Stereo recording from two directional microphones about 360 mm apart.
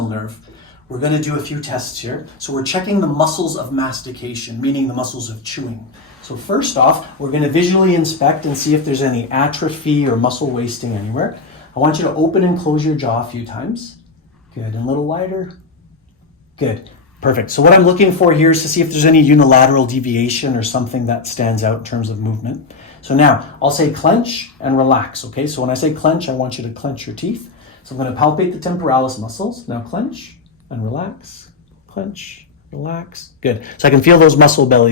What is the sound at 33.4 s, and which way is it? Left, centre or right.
Speech, left.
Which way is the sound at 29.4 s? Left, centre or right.
Centre.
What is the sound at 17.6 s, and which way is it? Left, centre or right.
Speech, left.